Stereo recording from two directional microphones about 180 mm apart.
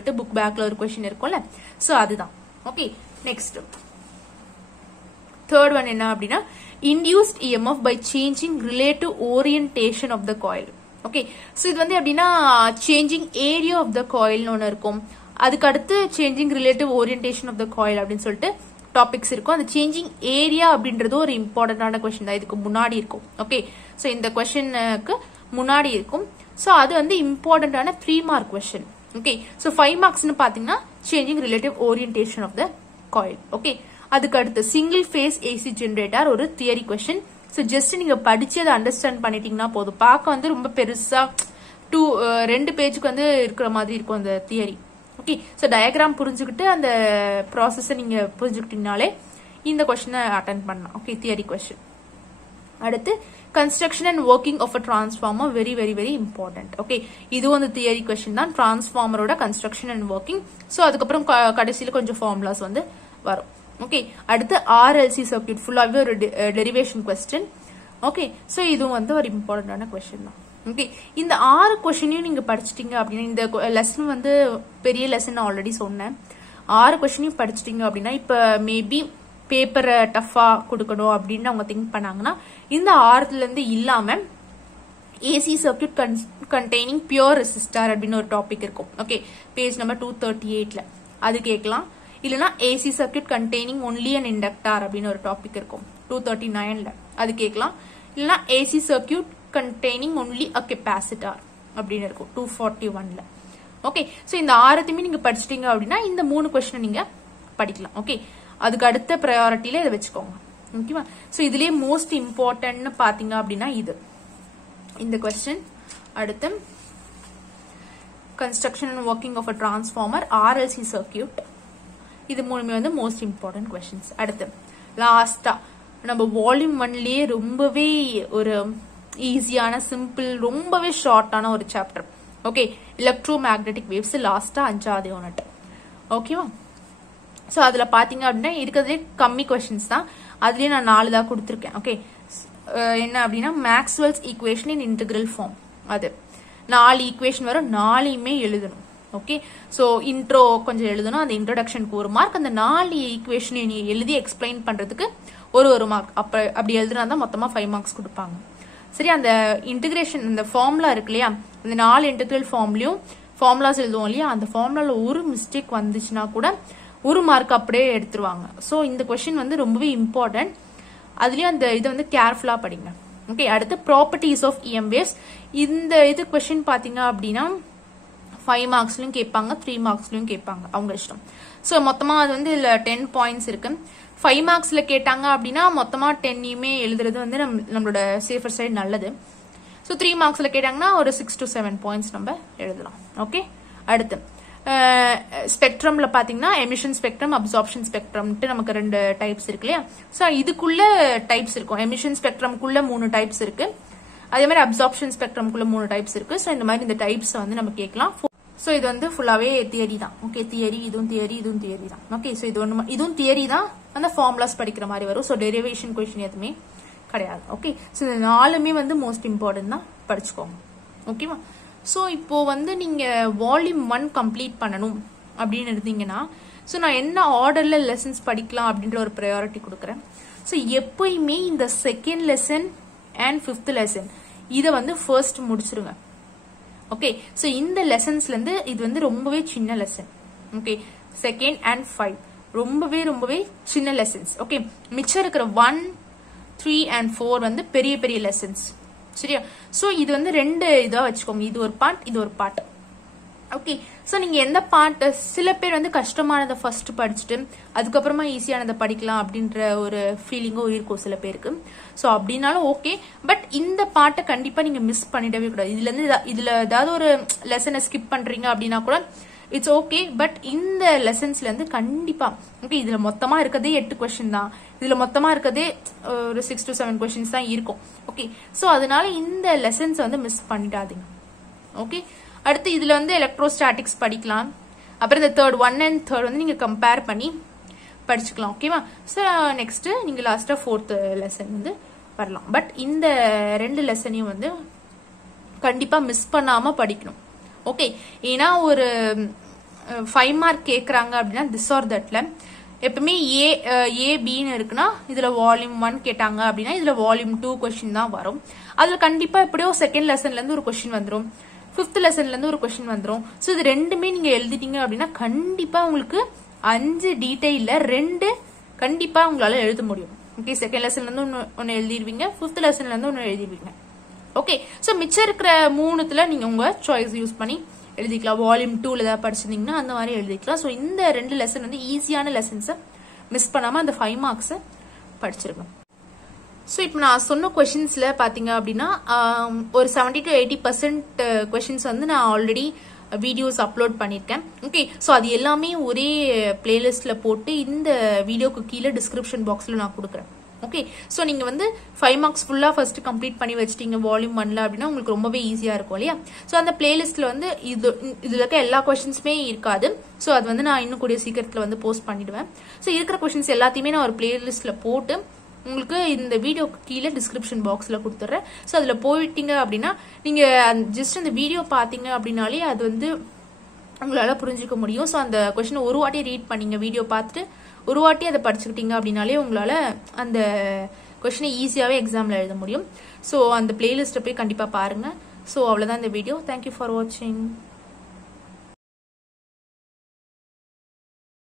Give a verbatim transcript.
Book பேக்ல ஒரு question இருக்கும்ல சோ அதுதான் ஓகே நெக்ஸ்ட் third one என்ன அப்படினா induced E M F by changing relative orientation of the coil okay so இது வந்து அப்படினா changing area of the coil னு ஒன்னு இருக்கும் அதுக்கு அடுத்து changing relative orientation of the coil அப்படினு சொல்லிட்டு டாபிக்ஸ் இருக்கும் அந்த changing area அப்படின்றது ஒரு இம்பார்ட்டன்ட்டான क्वेश्चन தான் இதுக்கு முன்னாடி இருக்கும் ஓகே சோ இந்த क्वेश्चनக்கு முன்னாடி இருக்கும் சோ அது வந்து இம்பார்ட்டன்ட்டான three mark question okay so five marks னு பாத்தீங்கன்னா changing relative orientation of the coil okay அதுக்கு அடுத்து single phase A C generator ஒரு தியரி क्वेश्चन சோ ஜஸ்ட் நீங்க படிச்சு அத அண்டர்ஸ்டாண்ட் பண்ணிட்டீங்கன்னா போதும் பார்க்க வந்து ரொம்ப பெருசா two ரெண்டு பேஜ்க்கு வந்து இருக்கிற மாதிரி இருக்கும் அந்த தியரி ஓகே சோ டயகிராம் புரிஞ்சுக்கிட்டு அந்த process நீங்க புரிஞ்சுக்கிட்டீங்கனாலே இந்த क्वेश्चन அட்டெண்ட் பண்ணலாம் ஓகே தியரி क्वेश्चन அடுத்து construction and working of a transformer very very very important okay இது வந்து தியரி क्वेश्चन தான் டிரான்ஸ்ஃபார்மரோட construction and working சோ அதுக்கு அப்புறம் கடைசில கொஞ்சம் ஃபார்முலாஸ் வந்து வரும் ஓகே அடுத்து R L C circuit ஃபுல்லாவே ஒரு டெரிவேஷன் क्वेश्चन ஓகே சோ இது வந்து ஒரு இம்பார்ட்டன்ட்டான क्वेश्चन தான் ஓகே இந்த ஆறு क्वेश्चनையும் நீங்க படிச்சிட்டீங்க அப்படினா இந்த லெசன் வந்து பெரிய லெசன் ஆல்ரெடி சொன்னேன் ஆறு क्वेश्चनையும் படிச்சிட்டீங்க அப்படினா இப்ப மேபி பேப்பர் டஃபா கொடுக்கணும் அப்படின்னு அவங்க திங்க் பண்ணாங்கன்னா இந்த ஆறுல இருந்து இல்லாம A C circuit containing pure resistor அப்படின்னு ஒரு டாபிக் இருக்கும் okay page number two thirty-eight ல அது கேட்கலாம் இல்லனா A C circuit containing only an inductor அப்படின்னு ஒரு டாபிக் இருக்கும் two thirty-nine ல அது கேட்கலாம் இல்லனா A C circuit containing only a capacitor அப்படின்னு இருக்கும் two forty-one ல ஓகே சோ இந்த ஆறுத்தையுமே நீங்க படிச்சிட்டீங்க அப்படினா இந்த மூணு क्वेश्चन நீங்க படிக்கலாம் ஓகே அதுக்கு அடுத்த பிரையாரிட்டில இத வெச்சுக்கோங்க ஓகேவா சோ இதுலயே மோஸ்ட் இம்பார்ட்டன்ட்னு பாத்தீங்க அப்படினா இது இந்த क्वेश्चन அடுத்து construction and working of a transformer R L C circuit இது மூணுமே வந்து மோஸ்ட் இம்பார்ட்டன்ட் क्वेश्चंस அடுத்து லாஸ்டா நம்ம வால்யூம் one லயே ரொம்பவே ஒரு ஈஸியான சிம்பிள் ரொம்பவே ஷார்ட்டான ஒரு சாப்டர் ஓகே எலக்ட்ரோமேக்னெட்டிக் வேவ்ஸ் லாஸ்டா அஞ்சாவது யூனிட் ஓகேவா சோ அதுல பாத்தீங்க அப்படினா இருக்குதே கம்மி क्वेश्चंस தான் அதுலயே நான் நாலு தான் கொடுத்திருக்கேன் ஓகே என்ன அப்படினா மேக்ஸ்வெல்ஸ் ஈக்குவேஷன் இன் இன்டெகிரல் ஃபார்ம் அது நாலு ஈக்குவேஷன் வரும் நாலுமே எழுதணும் ஓகே சோ இன்ட்ரோ கொஞ்சம் எழுதணும் அந்த இன்ட்ரோடக்ஷனுக்கு ஒரு மார்க் அந்த நாலு ஈக்குவேஷனை நீ எழுதி எக்ஸ்பிளைன் பண்றதுக்கு ஒரு ஒரு மார்க் அப்ப அப்படி எழுதுனா தான் மொத்தமா five மார்க்ஸ் கொடுப்பாங்க சரி அந்த இன்டகிரேஷன் இந்த ஃபார்முலா இருக்குலையா இந்த நாலு இன்டெகிரல் ஃபார்ம்லயும் ஃபார்முலாஸ் எழுதுவோம் இல்லையா அந்த ஃபார்முலால ஒரு மிஸ்டேக் வந்துச்சுன்னா கூட ஒரு மார்க் அப்படியே எடுத்துருவாங்க சோ இந்த क्वेश्चन வந்து ரொம்பவே இம்பார்ட்டன்ட் அதுலயும் அந்த இத வந்து கேர்ஃபுல்லா படிங்க ஓகே அடுத்து properties of E M waves இந்த இது क्वेश्चन பாத்தீங்க அப்படினா five மார்க்ஸ்லயும் கேட்பாங்க three மார்க்ஸ்லயும் கேட்பாங்க அவங்க இஷ்டம் சோ மொத்தமா அது வந்து இல்ல ten பாயிண்ட்ஸ் இருக்கு five மார்க்ஸ்ல கேட்டாங்க அப்படினா மொத்தமா ten யுமே எழுதுறது வந்து நம்மளோட சேஃபர் சைடு நல்லது சோ three மார்க்ஸ்ல கேட்டாங்கன்னா ஒரு six to seven பாயிண்ட்ஸ் நம்ம எழுதலாம் ஓகே அடுத்து ஸ்பெக்ட்ரம்ல பாத்தீங்கன்னா எமிஷன் ஸ்பெக்ட்ரம் அப்சார்ப்ஷன் ஸ்பெக்ட்ரம்ட்டு நமக்கு ரெண்டு டைப்ஸ் இருக்கு இல்லையா சோ இதுக்குள்ள டைப்ஸ் இருக்கும் எமிஷன் ஸ்பெக்ட்ரம்க்குள்ள மூணு டைப்ஸ் இருக்கு அதே மாதிரி அப்சார்ப்ஷன் ஸ்பெக்ட்ரம்குள்ள மூணு டைப்ஸ் இருக்கு. ஸோ இந்த மாதிரி இந்த டைப்ஸ் வந்து நம்ம கேட்கலாம். ஸோ இது வந்து ஃபுல்லாவே தியரி தான். ஓகே, தியரி, இதுவும் தியரி, இதுவும் தியரி தான். ஓகே, ஸோ இது ஒன்று இதுவும் தியரி தான். அந்த ஃபார்முலாஸ் படிக்கிற மாதிரி வரும். ஸோ டெரிவேஷன் கொஸ்டின் எதுவுமே கிடையாது. ஓகே, ஸோ இந்த நாலுமே வந்து மோஸ்ட் இம்பார்ட்டன்ட் தான், படிச்சுக்கோங்க. ஓகேவா? ஸோ இப்போ வந்து நீங்க வால்யூம் ஒன் கம்ப்ளீட் பண்ணணும் அப்படின்னு இருந்தீங்கன்னா ஸோ நான் என்ன ஆர்டர்ல லெசன்ஸ் படிக்கலாம் அப்படின்ற ஒரு ப்ரையாரிட்டி கொடுக்குறேன். ஸோ எப்பயுமே இந்த second lesson and fifth lesson இதை வந்து ஃபர்ஸ்ட் முடிச்சிருங்க. ஓகே, ஸோ இந்த லெசன்ஸ்ல இருந்து இது வந்து ரொம்பவே சின்ன lesson. Okay, second and five ரொம்பவே ரொம்பவே சின்ன லெசன்ஸ். ஓகே, மிச்சம் இருக்கிற ஒன் த்ரீ அண்ட் ஃபோர் வந்து பெரிய பெரிய லெசன்ஸ். சரியா? ஸோ இது வந்து ரெண்டு இதா வச்சுக்கோங்க. இது ஒரு பார்ட், இது ஒரு பார்ட். ஓகே, ஸோ நீங்க எந்த பார்ட், சில பேர் வந்து கஷ்டமானதை ஃபர்ஸ்ட் படிச்சுட்டு அதுக்கப்புறமா ஈஸியானதை படிக்கலாம் அப்படின்ற ஒரு ஃபீலிங்கும் இருக்கும் சில பேருக்கு. ஸோ அப்படின்னாலும் ஓகே, பட் இந்த பார்ட்டை கண்டிப்பா நீங்க மிஸ் பண்ணிடவே கூடாது. இதுல இருந்து இதுல ஏதாவது ஒரு லெசனை ஸ்கிப் பண்றீங்க அப்படின்னா கூட இட்ஸ் ஓகே, பட் இந்த லெசன்ஸ்ல இருந்து கண்டிப்பா ஓகே, இதுல மொத்தமா இருக்கதே எட்டு கொஸ்டின் தான், இதுல மொத்தமா இருக்கதே ஒரு சிக்ஸ் டு செவன் கொஸ்டின்ஸ் தான் இருக்கும். ஓகே, ஸோ அதனால இந்த லெசன்ஸ் வந்து மிஸ் பண்ணிடாதீங்க. ஓகே, அடுத்து இதுல வந்து எலக்ட்ரோஸ்டாட்டிக்ஸ் படிக்கலாம். அப்புறம் இந்த தேர்ட் ஒன் அண்ட் தேர்ட் வந்து நீங்க கம்பேர் பண்ணி படிச்சுக்கலாம். ஓகேவா? ஸோ நெக்ஸ்ட் நீங்க லாஸ்டா ஃபோர்த் லெசன் வந்து வரலாம். பட் இந்த ரெண்டு லெசனையும் வந்து கண்டிப்பா மிஸ் பண்ணாம படிக்கணும். ஓகே, ஏன்னா ஒரு ஃபைவ் மார்க் கேட்கறாங்க அப்படின்னா திஸ் ஆர் தட்ல எப்பவுமே ஏ ஏ பின்னு இருக்குன்னா இதுல வால்யூம் ஒன் கேட்டாங்க அப்படின்னா இதுல வால்யூம் டூ கொஸ்டின் தான் வரும். அதுல கண்டிப்பா எப்படியோ செகண்ட் லெசன்ல இருந்து ஒரு கொஸ்டின் வந்துடும், பிப்த் லெசன்ல இருந்து ஒரு கொஸ்டின் வந்துடும். ஸோ இது ரெண்டுமே நீங்க எழுதிட்டீங்க அப்படின்னா கண்டிப்பா உங்களுக்கு அஞ்சு டீடைல்ல ரெண்டு கண்டிப்பா உங்களால எழுத முடியும். ஓகே, செகண்ட் லெசன்ல இருந்து ஒன்னு ஒன்னு எழுதிடுவீங்க, பிப்த் லெசன்ல இருந்து ஒன்னு எழுதிடுவீங்க. ஓகே, ஸோ மிச்சம் இருக்கிற மூணுத்துல நீங்க உங்க சாய்ஸ் யூஸ் பண்ணி எழுதிக்கலாம். வால்யூம் டூல ஏதாவது படிச்சிருந்தீங்கன்னா அந்த மாதிரி எழுதிக்கலாம். ஸோ இந்த ரெண்டு லெசன் வந்து ஈஸியான லெசன்ஸை மிஸ் பண்ணாம அந்த ஃபைவ் மார்க்ஸை படிச்சிருக்கோம். ஸோ இப்போ நான் சொன்ன கொஸ்டின்ஸ்ல பாத்தீங்க அப்படின்னா ஒரு seventy to eighty percent questions வந்து நான் ஆல்ரெடி வீடியோஸ் அப்லோட் பண்ணிருக்கேன். ஓகே, ஸோ அது எல்லாமே ஒரே பிளேலிஸ்ட்ல போட்டு இந்த வீடியோக்கு கீழே டிஸ்கிரிப்ஷன் பாக்ஸ்ல நான் கொடுக்குறேன். ஓகே, ஸோ நீங்க வந்து ஃபைவ் மார்க்ஸ் ஃபுல்லா ஃபர்ஸ்ட் கம்ப்ளீட் பண்ணி வச்சிட்டீங்க வால்யூம் ஒன்ல அப்படின்னா உங்களுக்கு ரொம்பவே ஈஸியா இருக்கும் இல்லையா? ஸோ அந்த பிளேலிஸ்ட்ல வந்து இது இதுல இருக்க எல்லா கொஸ்டின்ஸுமே இருக்காது. ஸோ அது வந்து நான் இன்னும் கூடிய சீக்கிரத்துல வந்து போஸ்ட் பண்ணிடுவேன். ஸோ இருக்கிற கொஸ்டின்ஸ் எல்லாத்தையுமே நான் ஒரு பிளேலிஸ்ட்ல போட்டு உங்களுக்கு இந்த வீடியோக்கு கீழே டிஸ்கிரிப்ஷன் பாக்ஸ்ல கொடுத்துட்றேன். ஸோ அதுல போயிட்டீங்க அப்படின்னா நீங்க ஜஸ்ட் அந்த வீடியோ பாத்தீங்க அப்படின்னாலே அது வந்து உங்களால புரிஞ்சுக்க முடியும். ஸோ அந்த கொஸ்டின் ஒரு வாட்டி ரீட் பண்ணீங்க, வீடியோ பார்த்துட்டு ஒரு வாட்டி அதை படிச்சுக்கிட்டீங்க அப்படின்னாலே உங்களால அந்த கொஸ்டினை ஈஸியாவே எக்ஸாம்ல எழுத முடியும். ஸோ அந்த பிளேலிஸ்ட்டை போய் கண்டிப்பா பாருங்க. ஸோ அவ்வளவுதான் இந்த வீடியோ. தேங்க்யூ ஃபார் வாட்சிங்.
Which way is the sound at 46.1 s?
10° left (ahead or behind).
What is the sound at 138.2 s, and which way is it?
A woman's voice, centre (ahead or behind).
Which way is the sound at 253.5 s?
10° left (ahead or behind).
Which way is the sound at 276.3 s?
5° left (ahead or behind).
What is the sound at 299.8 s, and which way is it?
A woman's voice, centre (ahead or behind).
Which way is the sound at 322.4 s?
5° left (ahead or behind).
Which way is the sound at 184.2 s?
Centre (ahead or behind).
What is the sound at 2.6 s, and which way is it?
A woman's voice, 20° left (ahead or behind).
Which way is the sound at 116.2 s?
10° right (ahead or behind).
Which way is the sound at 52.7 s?
10° left (ahead or behind).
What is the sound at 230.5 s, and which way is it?
A woman's voice, 10° left (ahead or behind).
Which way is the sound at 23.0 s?
5° left (ahead or behind).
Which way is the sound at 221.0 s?
Centre (ahead or behind).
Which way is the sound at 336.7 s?
Centre (ahead or behind).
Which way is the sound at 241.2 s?
5° left (ahead or behind).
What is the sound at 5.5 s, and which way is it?
A woman's voice, 10° left (ahead or behind).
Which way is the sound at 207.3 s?
5° left (ahead or behind).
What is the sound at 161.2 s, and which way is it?
A woman's voice, 5° left (ahead or behind).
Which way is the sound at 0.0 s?
Centre (ahead or behind).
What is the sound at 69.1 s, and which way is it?
A woman's voice, 5° left (ahead or behind).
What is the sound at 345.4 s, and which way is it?
A woman's voice, centre (ahead or behind).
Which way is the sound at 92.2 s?
5° left (ahead or behind).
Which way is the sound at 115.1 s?
5° left (ahead or behind).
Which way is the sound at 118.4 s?
10° left (ahead or behind).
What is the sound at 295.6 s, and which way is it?
A woman's voice, centre (ahead or behind).